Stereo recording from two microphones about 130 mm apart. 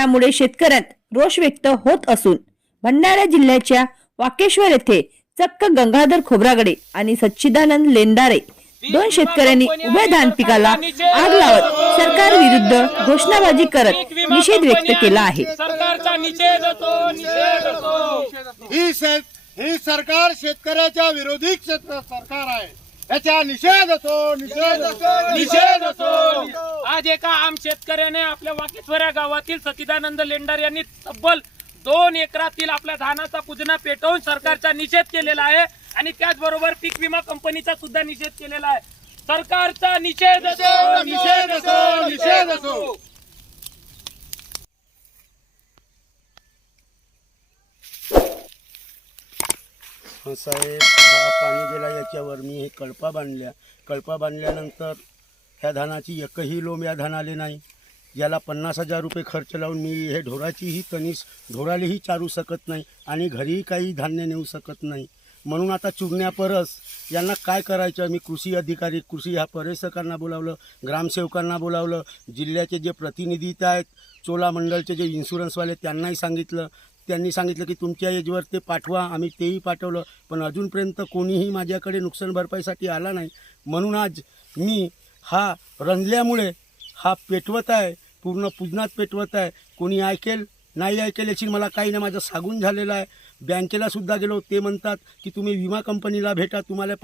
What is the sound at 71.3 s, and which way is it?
Speech, 35° left (ahead or behind).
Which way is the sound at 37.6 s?
90° left.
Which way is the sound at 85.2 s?
45° left (ahead or behind).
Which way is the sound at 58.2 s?
20° left (ahead or behind).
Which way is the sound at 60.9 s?
45° left (ahead or behind).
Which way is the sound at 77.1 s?
55° left (ahead or behind).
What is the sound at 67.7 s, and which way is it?
Speech, 50° left (ahead or behind).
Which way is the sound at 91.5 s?
25° left (ahead or behind).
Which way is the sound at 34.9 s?
10° left (ahead or behind).